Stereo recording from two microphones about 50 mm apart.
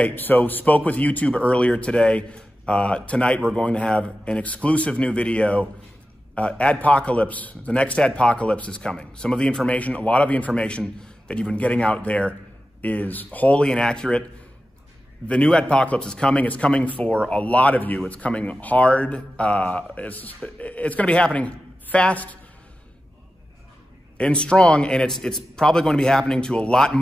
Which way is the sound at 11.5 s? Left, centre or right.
Left.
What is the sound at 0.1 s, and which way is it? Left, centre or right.
A man's voice, left.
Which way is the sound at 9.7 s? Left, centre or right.
Left.